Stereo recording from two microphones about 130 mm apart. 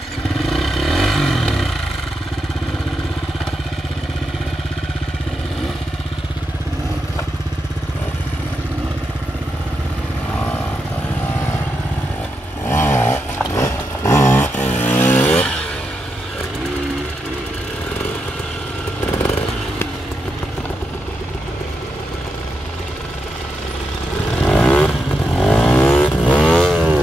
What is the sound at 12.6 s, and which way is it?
Vehicle, 15° left (ahead or behind).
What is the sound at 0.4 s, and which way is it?
Vehicle, centre (ahead or behind).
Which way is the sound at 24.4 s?
10° left (ahead or behind).